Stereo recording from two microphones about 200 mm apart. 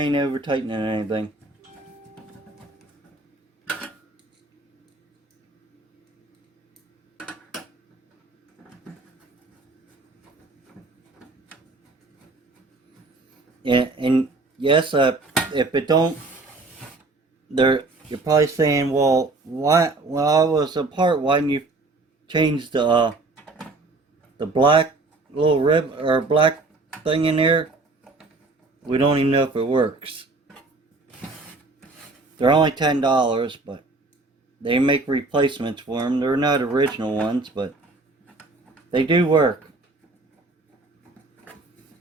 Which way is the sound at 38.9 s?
25° right (ahead or behind).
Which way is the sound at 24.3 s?
25° right (ahead or behind).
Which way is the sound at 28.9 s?
25° right (ahead or behind).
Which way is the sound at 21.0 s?
25° right (ahead or behind).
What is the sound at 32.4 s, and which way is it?
Speech, 20° right (ahead or behind).